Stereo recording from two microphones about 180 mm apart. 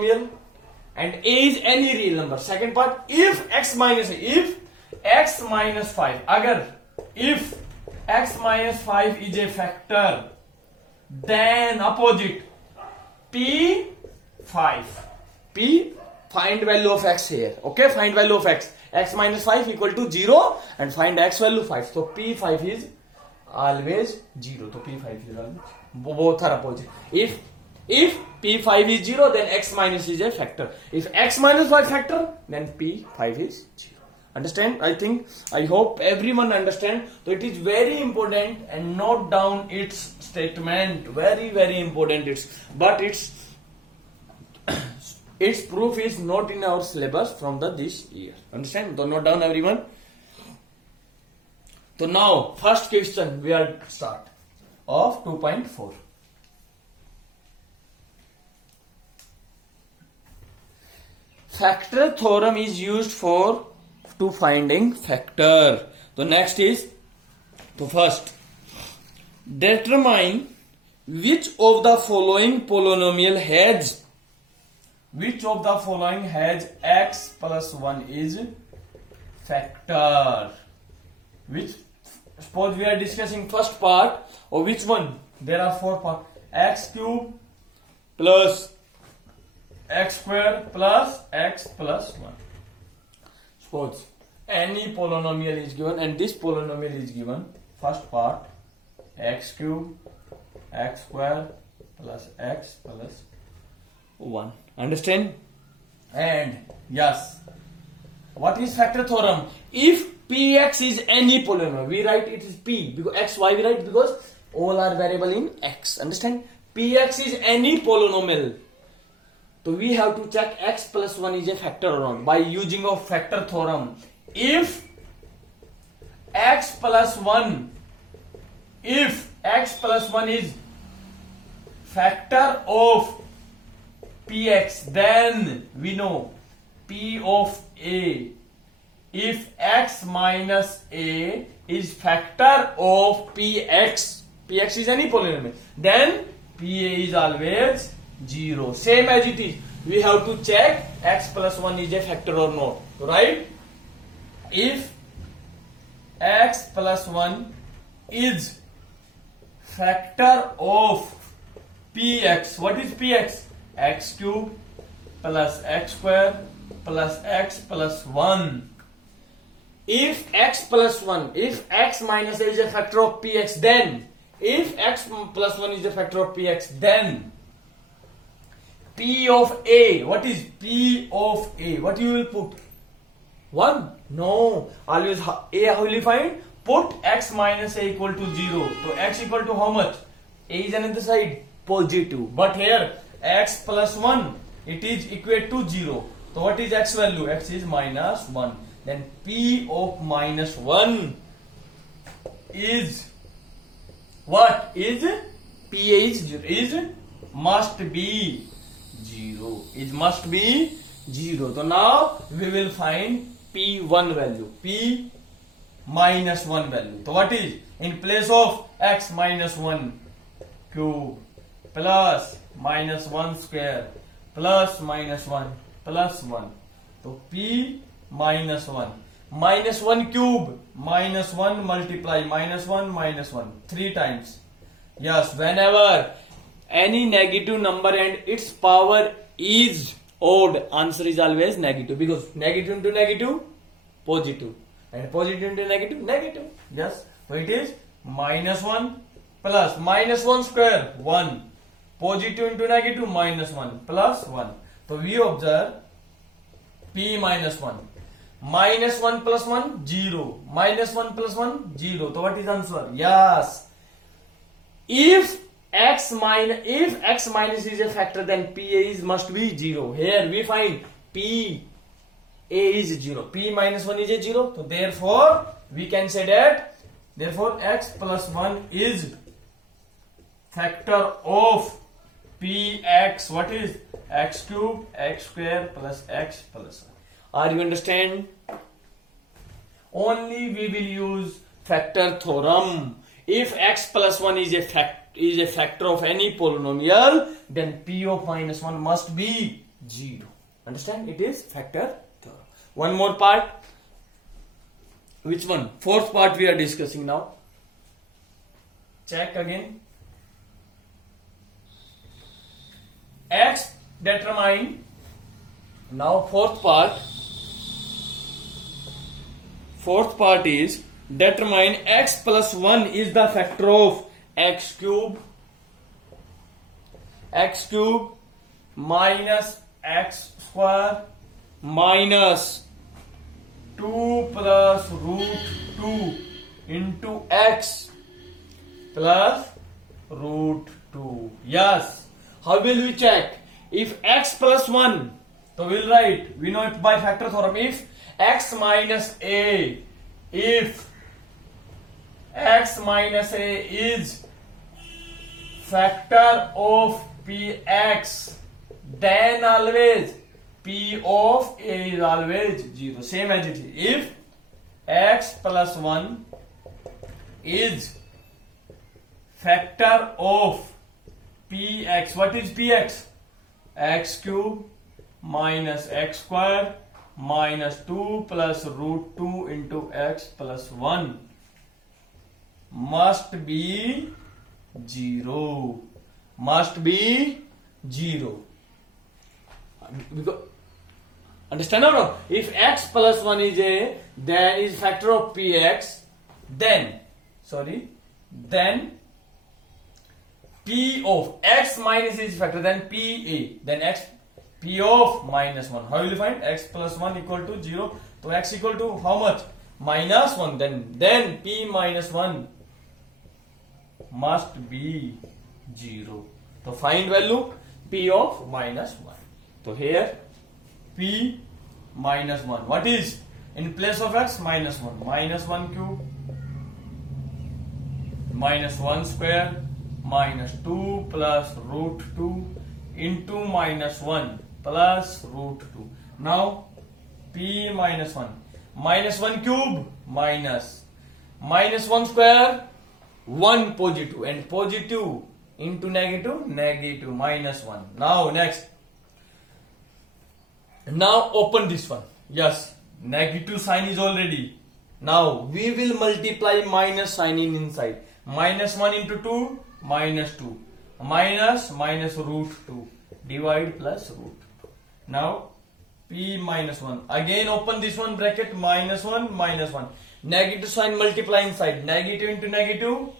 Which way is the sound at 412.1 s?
15° right (ahead or behind).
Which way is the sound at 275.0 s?
20° right (ahead or behind).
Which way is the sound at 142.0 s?
10° right (ahead or behind).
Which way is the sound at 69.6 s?
40° right (ahead or behind).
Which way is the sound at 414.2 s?
10° right (ahead or behind).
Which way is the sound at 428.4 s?
15° right (ahead or behind).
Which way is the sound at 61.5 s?
25° right (ahead or behind).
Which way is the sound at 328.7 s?
15° right (ahead or behind).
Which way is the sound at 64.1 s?
20° right (ahead or behind).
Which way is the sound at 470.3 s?
30° right (ahead or behind).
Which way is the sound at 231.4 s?
20° right (ahead or behind).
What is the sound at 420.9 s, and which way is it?
A man's voice, 20° right (ahead or behind).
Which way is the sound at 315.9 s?
35° right (ahead or behind).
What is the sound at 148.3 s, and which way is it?
Speech, 5° right (ahead or behind).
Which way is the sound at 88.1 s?
35° right (ahead or behind).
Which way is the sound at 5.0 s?
Centre (ahead or behind).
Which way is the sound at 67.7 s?
40° right (ahead or behind).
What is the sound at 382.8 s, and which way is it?
Speech, 25° right (ahead or behind).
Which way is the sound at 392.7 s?
10° right (ahead or behind).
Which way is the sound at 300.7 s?
30° left (ahead or behind).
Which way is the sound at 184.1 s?
20° right (ahead or behind).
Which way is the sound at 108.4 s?
20° right (ahead or behind).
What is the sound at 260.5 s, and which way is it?
A man's voice, 20° right (ahead or behind).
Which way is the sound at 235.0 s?
20° right (ahead or behind).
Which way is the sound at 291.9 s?
25° right (ahead or behind).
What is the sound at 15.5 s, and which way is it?
Speech, 20° right (ahead or behind).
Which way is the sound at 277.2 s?
20° right (ahead or behind).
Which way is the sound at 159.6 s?
15° right (ahead or behind).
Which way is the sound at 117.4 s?
30° right (ahead or behind).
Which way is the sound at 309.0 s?
15° right (ahead or behind).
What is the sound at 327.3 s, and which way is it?
Speech, 30° right (ahead or behind).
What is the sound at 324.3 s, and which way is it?
Speech, 35° right (ahead or behind).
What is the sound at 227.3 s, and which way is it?
A man's voice, 20° right (ahead or behind).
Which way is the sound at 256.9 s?
20° right (ahead or behind).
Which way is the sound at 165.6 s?
Centre (ahead or behind).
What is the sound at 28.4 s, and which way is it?
Speech, 30° right (ahead or behind).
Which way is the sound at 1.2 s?
35° right (ahead or behind).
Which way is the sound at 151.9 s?
35° right (ahead or behind).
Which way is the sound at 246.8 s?
15° right (ahead or behind).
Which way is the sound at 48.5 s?
50° right (ahead or behind).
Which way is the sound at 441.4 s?
20° right (ahead or behind).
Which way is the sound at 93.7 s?
10° right (ahead or behind).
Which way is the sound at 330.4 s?
10° right (ahead or behind).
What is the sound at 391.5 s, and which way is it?
Speech, 35° right (ahead or behind).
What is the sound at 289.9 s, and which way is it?
Speech, 10° left (ahead or behind).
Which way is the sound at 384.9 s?
15° right (ahead or behind).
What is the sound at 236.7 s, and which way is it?
Speech, 35° right (ahead or behind).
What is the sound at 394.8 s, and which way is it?
Speech, 25° right (ahead or behind).